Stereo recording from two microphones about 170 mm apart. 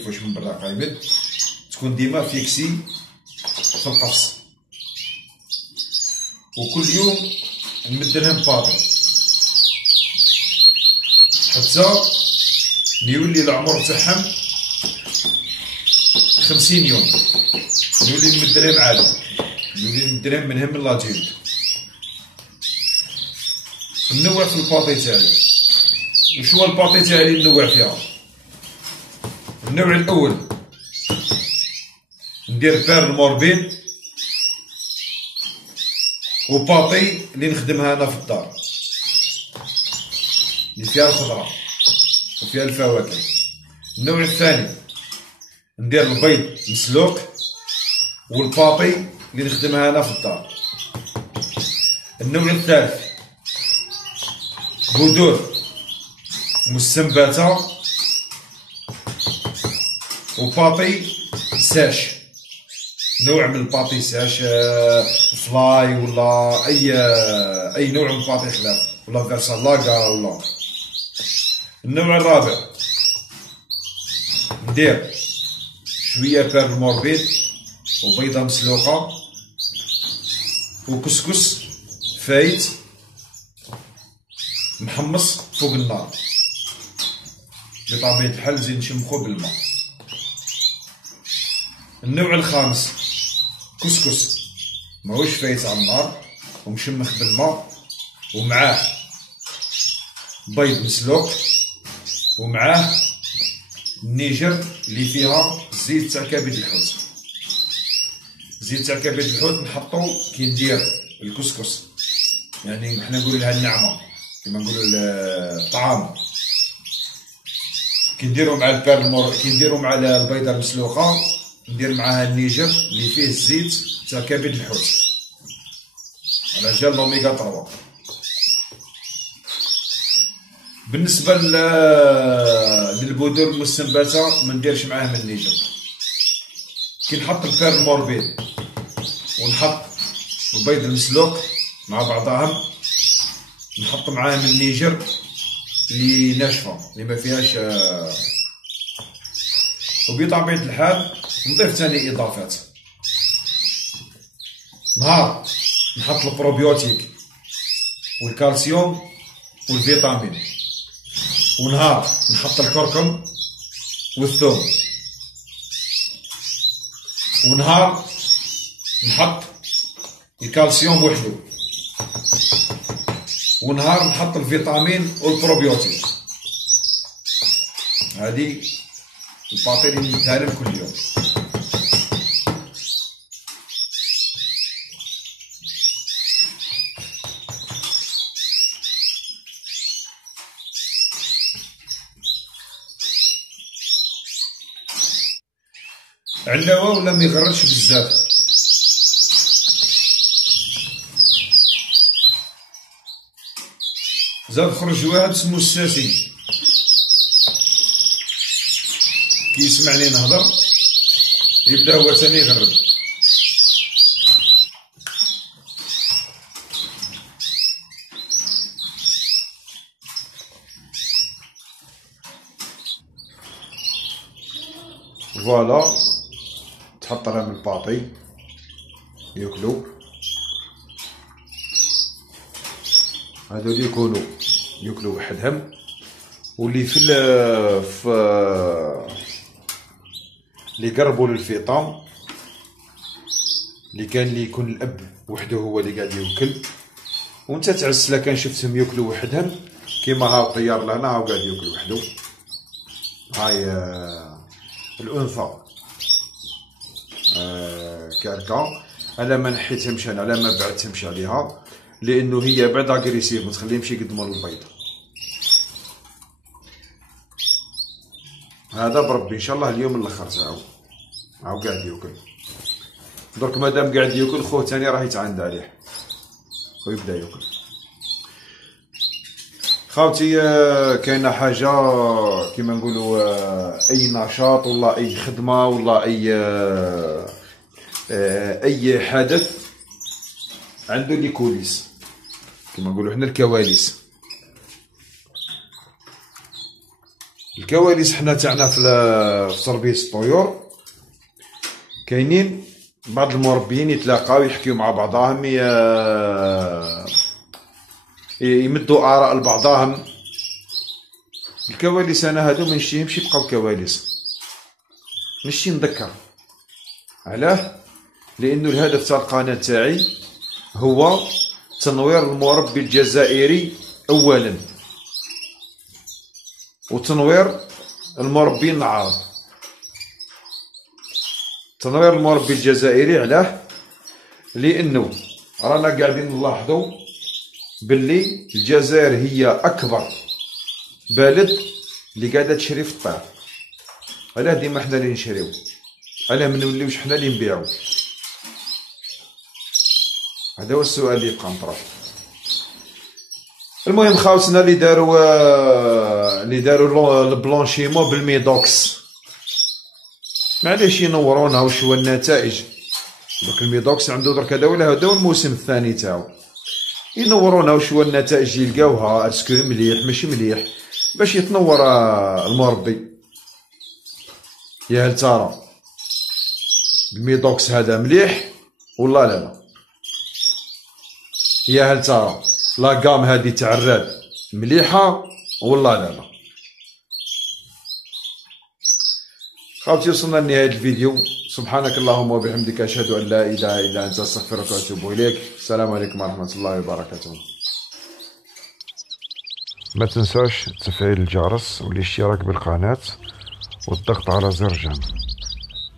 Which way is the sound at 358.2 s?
5° right (ahead or behind).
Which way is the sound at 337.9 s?
Centre (ahead or behind).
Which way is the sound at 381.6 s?
Centre (ahead or behind).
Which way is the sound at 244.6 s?
5° right (ahead or behind).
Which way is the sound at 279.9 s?
Centre (ahead or behind).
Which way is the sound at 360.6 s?
Centre (ahead or behind).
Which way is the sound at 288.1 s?
Centre (ahead or behind).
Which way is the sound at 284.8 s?
Centre (ahead or behind).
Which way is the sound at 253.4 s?
5° right (ahead or behind).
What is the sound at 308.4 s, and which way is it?
Speech, 5° left (ahead or behind).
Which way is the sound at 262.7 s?
5° right (ahead or behind).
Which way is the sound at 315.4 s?
5° left (ahead or behind).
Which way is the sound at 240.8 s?
5° right (ahead or behind).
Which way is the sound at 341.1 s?
5° right (ahead or behind).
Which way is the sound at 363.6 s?
10° right (ahead or behind).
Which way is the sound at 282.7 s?
25° left (ahead or behind).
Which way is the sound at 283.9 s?
10° left (ahead or behind).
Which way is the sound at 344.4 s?
5° right (ahead or behind).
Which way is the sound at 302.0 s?
5° right (ahead or behind).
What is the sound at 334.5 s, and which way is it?
Speech, centre (ahead or behind).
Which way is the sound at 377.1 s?
10° right (ahead or behind).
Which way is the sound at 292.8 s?
5° right (ahead or behind).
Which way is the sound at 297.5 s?
5° right (ahead or behind).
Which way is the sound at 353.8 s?
Centre (ahead or behind).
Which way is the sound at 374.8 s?
Centre (ahead or behind).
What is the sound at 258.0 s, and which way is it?
Speech, 5° right (ahead or behind).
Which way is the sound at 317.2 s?
5° left (ahead or behind).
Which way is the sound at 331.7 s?
Centre (ahead or behind).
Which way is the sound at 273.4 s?
5° right (ahead or behind).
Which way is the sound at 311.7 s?
Centre (ahead or behind).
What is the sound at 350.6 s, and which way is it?
Speech, 5° right (ahead or behind).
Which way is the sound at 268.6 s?
5° right (ahead or behind).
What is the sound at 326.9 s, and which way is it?
Speech, centre (ahead or behind).